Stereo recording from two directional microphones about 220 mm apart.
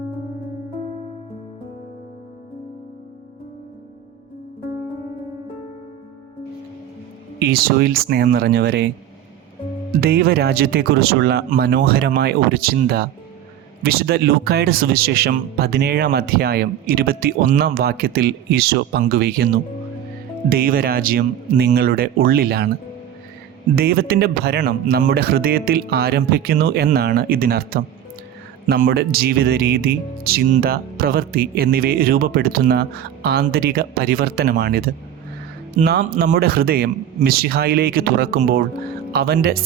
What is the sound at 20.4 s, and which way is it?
Speech, 40° right (ahead or behind).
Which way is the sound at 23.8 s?
45° right (ahead or behind).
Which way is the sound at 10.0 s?
45° right (ahead or behind).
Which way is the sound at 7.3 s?
45° right (ahead or behind).